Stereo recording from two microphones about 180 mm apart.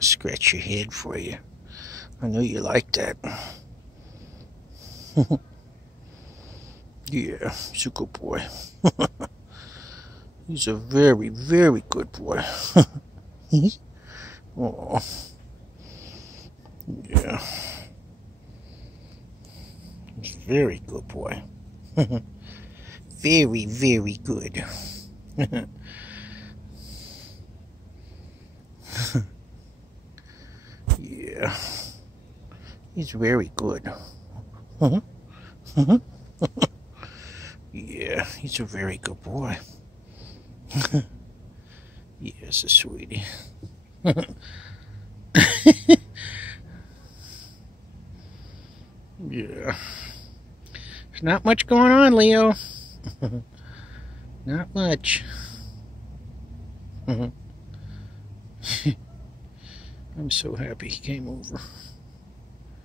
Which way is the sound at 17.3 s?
15° right (ahead or behind).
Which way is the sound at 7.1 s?
20° right (ahead or behind).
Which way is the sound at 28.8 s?
15° right (ahead or behind).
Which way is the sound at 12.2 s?
10° right (ahead or behind).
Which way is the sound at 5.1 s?
20° right (ahead or behind).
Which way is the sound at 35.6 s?
20° right (ahead or behind).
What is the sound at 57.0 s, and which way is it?
Speech, 5° right (ahead or behind).